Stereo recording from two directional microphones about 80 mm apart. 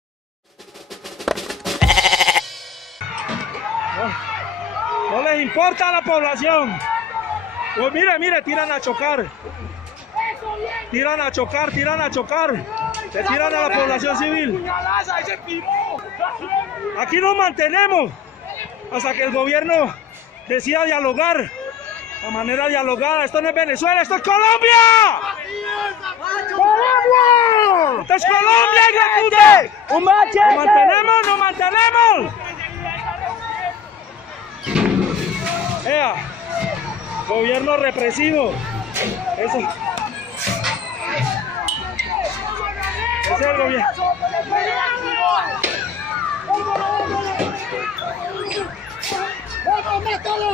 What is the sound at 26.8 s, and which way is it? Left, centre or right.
A man's voice, left.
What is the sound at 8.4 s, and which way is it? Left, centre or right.
A man's voice, left.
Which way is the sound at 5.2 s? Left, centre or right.
Left.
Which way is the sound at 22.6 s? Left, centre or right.
Left.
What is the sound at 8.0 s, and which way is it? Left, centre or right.
A man's voice, left.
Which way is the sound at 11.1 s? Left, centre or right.
Left.